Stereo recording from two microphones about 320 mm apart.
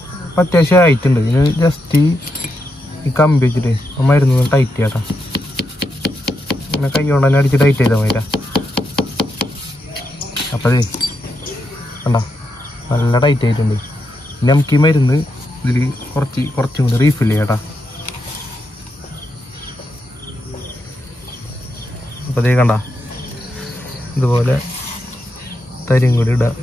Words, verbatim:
അത്യാവശ്യം ആയിട്ടുണ്ട്. ഇതിന് ജസ്റ്റ് ഈ കമ്പി വെച്ചിട്ട് മരുന്ന് ടൈറ്റ് ചെയ്യാട്ടോ. ഇങ്ങനെ കൈ കൊണ്ട് തന്നെ അടിച്ച് ടൈറ്റ് ചെയ്താൽ മതിരാ. അപ്പം അതെ കണ്ടോ നല്ല ടൈറ്റ് ആയിട്ടുണ്ട്. ഇനി നമുക്ക് ഈ മരുന്ന് ഇതിൽ കുറച്ച് കുറച്ചും കൂടി റീഫിൽ ചെയ്യാം കേട്ടോ. അപ്പോൾ അതേ കണ്ട ഇതുപോലെ തരിയും കൂടി ഇടുക.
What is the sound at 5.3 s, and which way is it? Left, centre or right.
Rub, left.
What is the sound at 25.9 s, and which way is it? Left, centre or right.
Speech, centre.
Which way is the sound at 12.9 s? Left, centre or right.
Centre.